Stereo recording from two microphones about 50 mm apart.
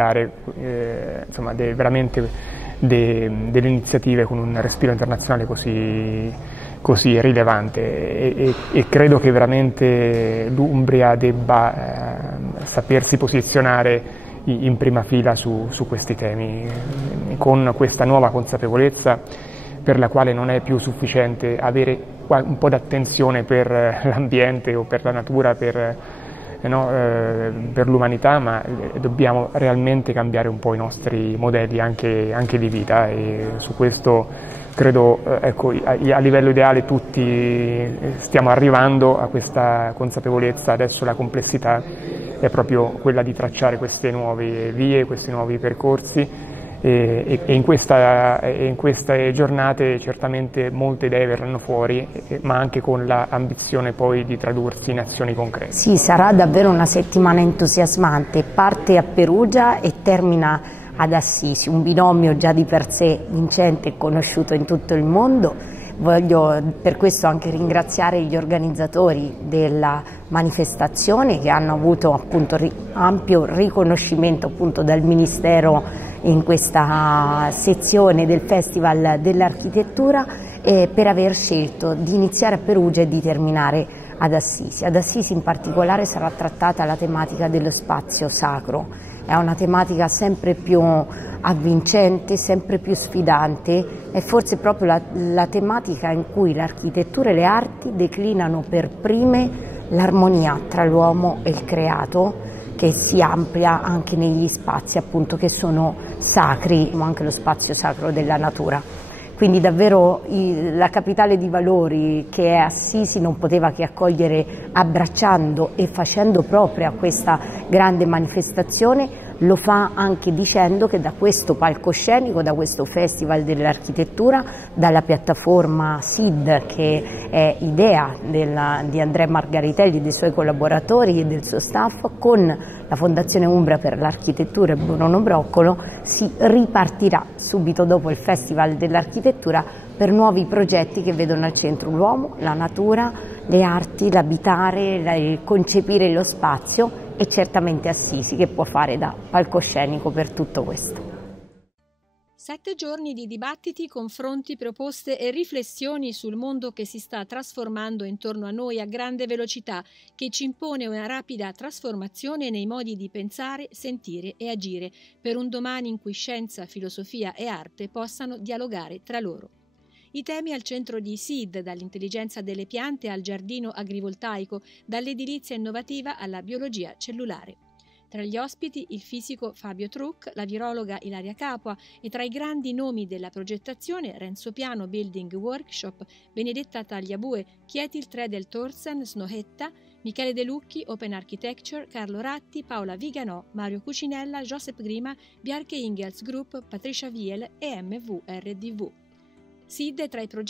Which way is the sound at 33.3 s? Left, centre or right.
Left.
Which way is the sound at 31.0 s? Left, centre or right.
Left.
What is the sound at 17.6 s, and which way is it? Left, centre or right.
Speech, centre.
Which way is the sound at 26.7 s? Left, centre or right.
Centre.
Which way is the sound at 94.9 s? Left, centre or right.
Left.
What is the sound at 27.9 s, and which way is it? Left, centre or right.
Speech, left.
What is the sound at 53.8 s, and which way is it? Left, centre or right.
Speech, left.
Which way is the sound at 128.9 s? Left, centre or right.
Left.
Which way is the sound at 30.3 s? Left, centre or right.
Centre.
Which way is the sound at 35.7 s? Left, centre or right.
Left.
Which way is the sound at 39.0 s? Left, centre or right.
Left.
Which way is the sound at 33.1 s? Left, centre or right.
Left.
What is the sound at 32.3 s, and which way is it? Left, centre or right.
Speech, left.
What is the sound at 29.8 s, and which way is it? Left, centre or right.
Speech, left.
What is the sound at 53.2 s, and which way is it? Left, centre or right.
Speech, centre.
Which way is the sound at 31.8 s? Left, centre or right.
Centre.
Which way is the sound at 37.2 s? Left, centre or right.
Left.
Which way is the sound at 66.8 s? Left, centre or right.
Left.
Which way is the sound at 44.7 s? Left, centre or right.
Left.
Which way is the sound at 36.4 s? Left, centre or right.
Left.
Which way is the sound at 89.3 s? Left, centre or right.
Left.